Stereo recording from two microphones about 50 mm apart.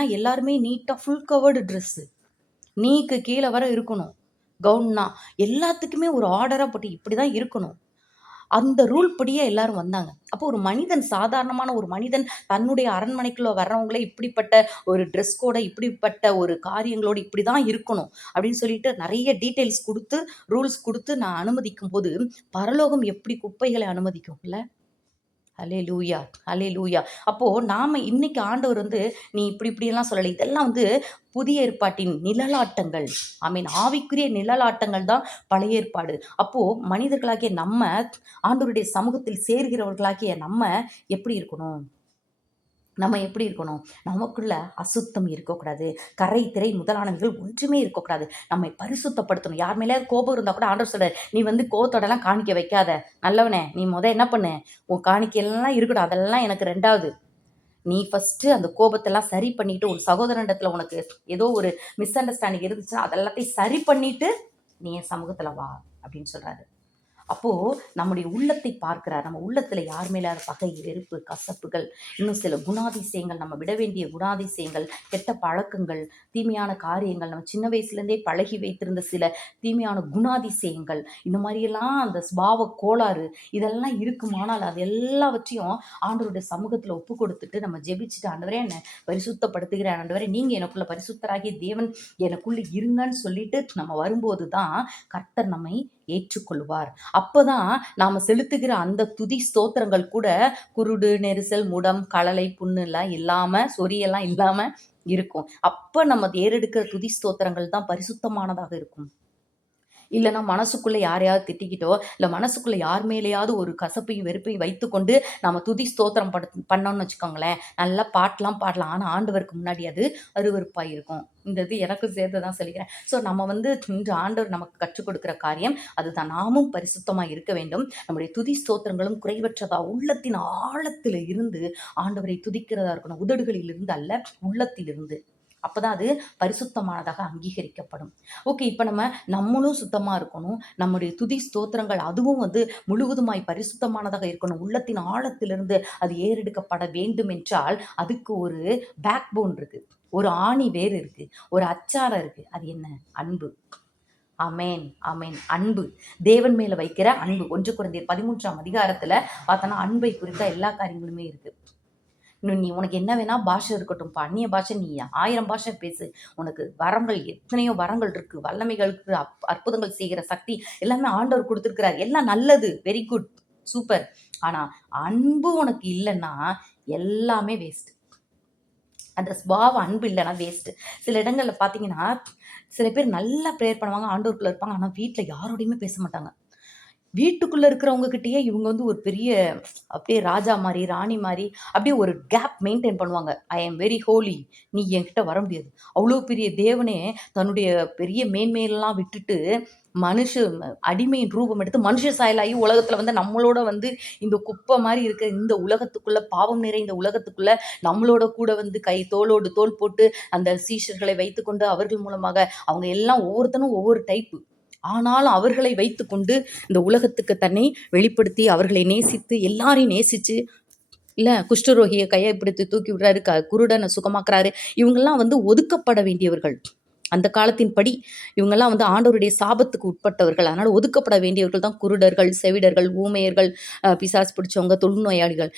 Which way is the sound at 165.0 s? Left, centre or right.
Centre.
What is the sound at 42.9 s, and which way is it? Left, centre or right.
A woman's voice, left.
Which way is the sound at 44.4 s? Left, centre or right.
Left.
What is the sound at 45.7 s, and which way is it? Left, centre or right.
Speech, left.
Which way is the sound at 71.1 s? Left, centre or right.
Left.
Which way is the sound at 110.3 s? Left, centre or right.
Left.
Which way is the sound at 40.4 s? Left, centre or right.
Left.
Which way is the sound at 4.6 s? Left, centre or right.
Centre.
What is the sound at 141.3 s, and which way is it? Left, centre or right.
A woman's voice, left.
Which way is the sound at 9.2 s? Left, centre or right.
Left.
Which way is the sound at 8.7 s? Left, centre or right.
Centre.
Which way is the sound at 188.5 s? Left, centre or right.
Left.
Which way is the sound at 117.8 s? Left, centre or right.
Left.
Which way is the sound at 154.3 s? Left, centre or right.
Left.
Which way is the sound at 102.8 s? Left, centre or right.
Left.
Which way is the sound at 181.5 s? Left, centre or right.
Left.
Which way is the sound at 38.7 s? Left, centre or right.
Left.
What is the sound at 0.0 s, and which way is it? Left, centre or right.
A woman's voice, left.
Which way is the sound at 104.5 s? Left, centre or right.
Centre.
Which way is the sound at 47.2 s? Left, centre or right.
Left.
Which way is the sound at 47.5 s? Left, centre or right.
Left.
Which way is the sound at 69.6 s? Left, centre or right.
Left.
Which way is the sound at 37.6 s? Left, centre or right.
Left.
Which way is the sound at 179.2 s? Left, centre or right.
Left.